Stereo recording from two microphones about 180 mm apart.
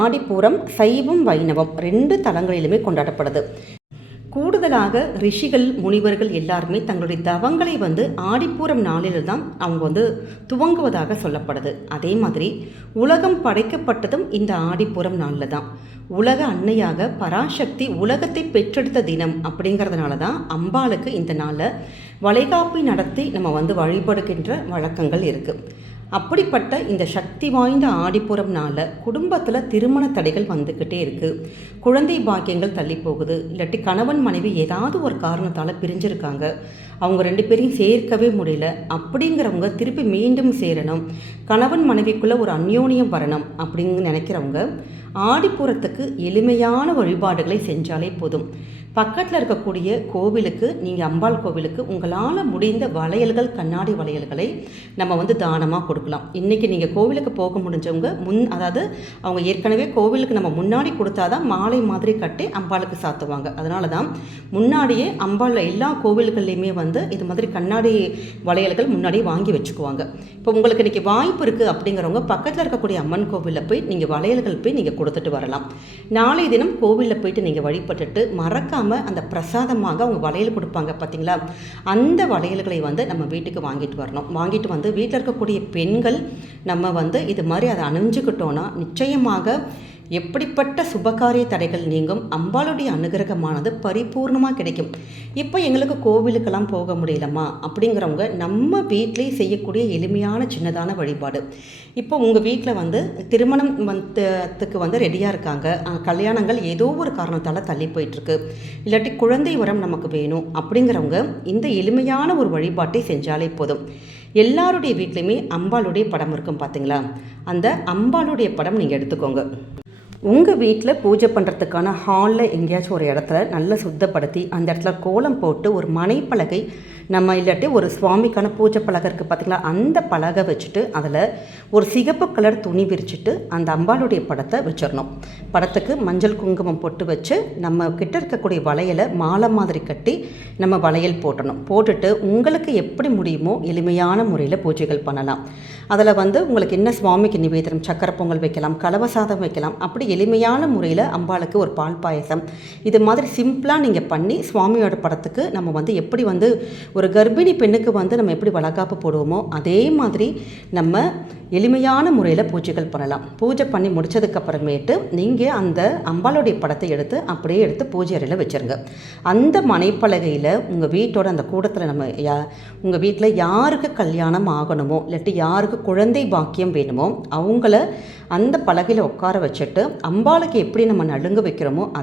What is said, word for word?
ஆடிப்பூரம் சைவம் வைணவம் ரெண்டு தலங்களிலுமே கொண்டாடப்படுது. கூடுதலாக ரிஷிகள் முனிவர்கள் எல்லாருமே தங்களுடைய தவங்களை வந்து ஆடிப்பூரம் நாளில் தான் அவங்க வந்து துவங்குவதாக சொல்லப்படுது. அதே மாதிரி உலகம் படைக்கப்பட்டதும் இந்த ஆடிப்பூரம் நாளில் தான். உலக அன்னையாக பராசக்தி உலகத்தை பெற்றெடுத்த தினம் அப்படிங்கிறதுனால தான் அம்பாளுக்கு இந்த நாளில் வளைகாப்பை நடத்தி நம்ம வந்து வழிபடுகின்ற வழக்கங்கள் இருக்குது. அப்படிப்பட்ட இந்த சக்தி வாய்ந்த ஆடிப்பூரம் நாளில் குடும்பத்தில் திருமண தடைகள் வந்துக்கிட்டே இருக்குது, குழந்தை பாக்கியங்கள் தள்ளி போகுது, இல்லாட்டி கணவன் மனைவி ஏதாவது ஒரு காரணத்தால் பிரிஞ்சிருக்காங்க, அவங்க ரெண்டு பேரையும் சேர்க்கவே முடியல அப்படிங்கிறவங்க திருப்பி மீண்டும் சேரணும், கணவன் மனைவிக்குள்ளே ஒரு அந்யோன்யம் வரணும் அப்படின்னு நினைக்கிறவங்க ஆடிப்பூரத்துக்கு எளிமையான வழிபாடுகளை செஞ்சாலே போதும். பக்கத்தில் இருக்கக்கூடிய கோவிலுக்கு, நீங்கள் அம்பாள் கோவிலுக்கு உங்களால் முடிந்த வளையல்கள், கண்ணாடி வளையல்களை நம்ம வந்து தானமாக கொடுக்கலாம். இன்றைக்கி நீங்கள் கோவிலுக்கு போக முடிஞ்சவங்க முன் அதாவது அவங்க ஏற்கனவே கோவிலுக்கு நம்ம முன்னாடி கொடுத்தாதான் மாலை மாதிரி கட்டி அம்பாளுக்கு சாத்துவாங்க. அதனால தான் முன்னாடியே அம்பாளில் எல்லா கோவில்கள்லையுமே வந்து இது மாதிரி கண்ணாடி வளையல்கள் முன்னாடியே வாங்கி வச்சுக்குவாங்க. இப்போ உங்களுக்கு இன்றைக்கி வாய்ப்பு இருக்குது அப்படிங்கிறவங்க பக்கத்தில் இருக்கக்கூடிய அம்மன் கோவிலில் போய் நீங்கள் வளையல்கள் போய் நீங்கள் கொடுத்துட்டு வரலாம். நாளைய தினம் கோவிலில் போயிட்டு நீங்கள் வழிபட்டுட்டு மறக்க அந்த பிரசாதமாக அவங்க வளையல் கொடுப்பாங்க பார்த்தீங்களா, அந்த வளையல்களை வந்து நம்ம வீட்டுக்கு வாங்கிட்டு வரணும். வாங்கிட்டு வந்து வீட்டில் இருக்கக்கூடிய பெண்கள் நம்ம வந்து இது மாதிரி அதை அணிஞ்சுக்கிட்டோன்னா நிச்சயமாக எப்படிப்பட்ட சுபகாரிய தடைகள் நீங்கும், அம்பாளுடைய அனுகிரகமானது பரிபூர்ணமாக கிடைக்கும். இப்போ எங்களுக்கு கோவிலுக்கெல்லாம் போக முடியலம்மா அப்படிங்கிறவங்க நம்ம வீட்டிலேயே செய்யக்கூடிய எளிமையான சின்னதான வழிபாடு. இப்போ உங்கள் வீட்டில் வந்து திருமணம் வந்துக்கு வந்து ரெடியாக இருக்காங்க, கல்யாணங்கள் ஏதோ ஒரு காரணத்தால் தள்ளி போயிட்டுருக்கு, இல்லாட்டி குழந்தை வரம் நமக்கு வேணும் அப்படிங்கிறவங்க இந்த எளிமையான ஒரு வழிபாட்டை செஞ்சாலே போதும். எல்லாருடைய வீட்லேயுமே அம்பாளுடைய படம் இருக்கும் பார்த்தீங்களா, அந்த அம்பாளுடைய படம் நீங்கள் எடுத்துக்கோங்க. உங்கள் வீட்டில் பூஜை பண்ணுறதுக்கான ஹாலில் எங்கேயாச்சும் ஒரு இடத்துல நல்லா சுத்தப்படுத்தி அந்த இடத்துல கோலம் போட்டு ஒரு மனைப்பலகை நம்ம இல்லாட்டி ஒரு சுவாமிக்கான பூஜை பலகை இருக்குது பார்த்திங்களா, அந்த பலகை வச்சுட்டு அதில் ஒரு சிகப்பு கலர் துணி விரிச்சிட்டு அந்த அம்பாளுடைய படத்தை வச்சிடணும். படத்துக்கு மஞ்சள் குங்குமம் போட்டு வச்சு நம்ம கிட்ட இருக்கக்கூடிய வளையலை மாலை மாதிரி கட்டி நம்ம வளையல் போட்டணும். போட்டுட்டு உங்களுக்கு எப்படி முடியுமோ எளிமையான முறையில் பூஜைகள் பண்ணலாம். அதில் வந்து உங்களுக்கு என்ன சுவாமிக்கு நிவேதனம், சக்கரை பொங்கல் வைக்கலாம், கலவசாதம் வைக்கலாம். அப்படி எளிமையான முறையில் அம்பாளுக்கு ஒரு பால் பாயசம் இது மாதிரி சிம்பிளாக நீங்கள் பண்ணி சுவாமியோட படத்துக்கு நம்ம வந்து எப்படி வந்து ஒரு கர்ப்பிணி பெண்ணுக்கு வந்து நம்ம எப்படி வளைகாப்பு போடுவோமோ அதே மாதிரி நம்ம எளிமையான முறையில் பூஜைகள் பண்ணலாம். பூஜை பண்ணி முடித்ததுக்கப்புறமேட்டு நீங்கள் அந்த அம்பாளுடைய படத்தை எடுத்து அப்படியே எடுத்து பூஜை அறையில் வச்சுருங்க. அந்த மனைப்பலகையில் உங்கள் வீட்டோட அந்த கூடத்தில் நம்ம யா உங்கள் வீட்டில் யாருக்கு கல்யாணம் ஆகணுமோ இல்லாட்டி யாருக்கு குழந்தை பாக்கியம் வேணுமோ அவங்கள அந்த பலகையில் உட்கார வச்சுட்டு அம்பாளுக்கு எப்படி நம்ம நலுங்க வைக்கிறோமோ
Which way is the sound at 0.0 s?
10° right (ahead or behind).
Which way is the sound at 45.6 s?
10° right (ahead or behind).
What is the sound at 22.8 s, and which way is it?
A woman's voice, 10° right (ahead or behind).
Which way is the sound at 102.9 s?
5° right (ahead or behind).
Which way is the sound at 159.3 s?
Centre (ahead or behind).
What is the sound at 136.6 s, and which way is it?
A woman's voice, centre (ahead or behind).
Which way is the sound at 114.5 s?
Centre (ahead or behind).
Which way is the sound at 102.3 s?
35° left (ahead or behind).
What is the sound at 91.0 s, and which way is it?
A woman's voice, centre (ahead or behind).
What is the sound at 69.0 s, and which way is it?
Speech, 5° right (ahead or behind).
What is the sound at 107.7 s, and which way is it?
Speech, 40° left (ahead or behind).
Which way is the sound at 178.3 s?
5° right (ahead or behind).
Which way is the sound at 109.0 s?
Centre (ahead or behind).